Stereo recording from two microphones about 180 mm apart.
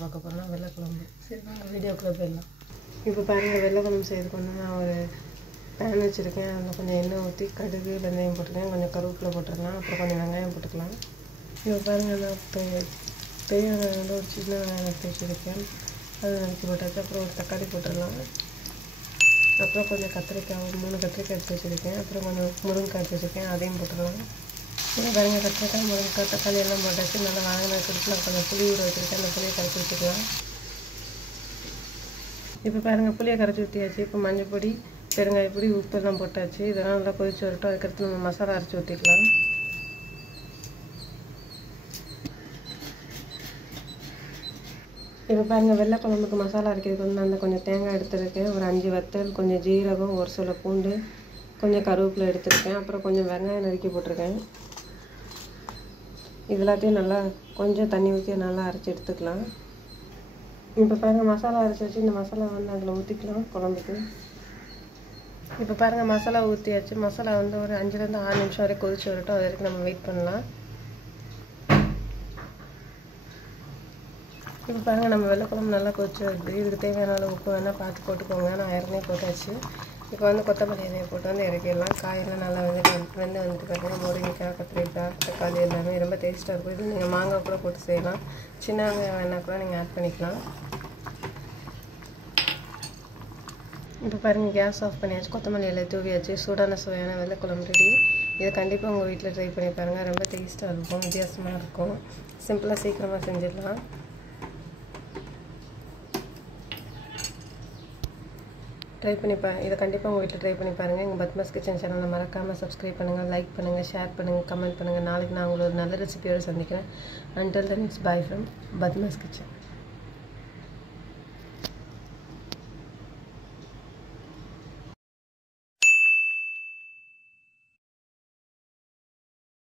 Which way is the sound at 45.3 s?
Centre (ahead or behind).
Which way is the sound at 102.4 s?
15° left (ahead or behind).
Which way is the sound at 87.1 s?
15° left (ahead or behind).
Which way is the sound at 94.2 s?
15° left (ahead or behind).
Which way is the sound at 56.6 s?
Centre (ahead or behind).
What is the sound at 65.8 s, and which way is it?
Speech, 15° left (ahead or behind).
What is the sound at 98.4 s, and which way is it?
Speech, 20° left (ahead or behind).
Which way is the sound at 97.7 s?
Centre (ahead or behind).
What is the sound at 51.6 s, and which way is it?
Speech, centre (ahead or behind).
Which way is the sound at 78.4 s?
15° left (ahead or behind).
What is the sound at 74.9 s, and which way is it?
Speech, 15° left (ahead or behind).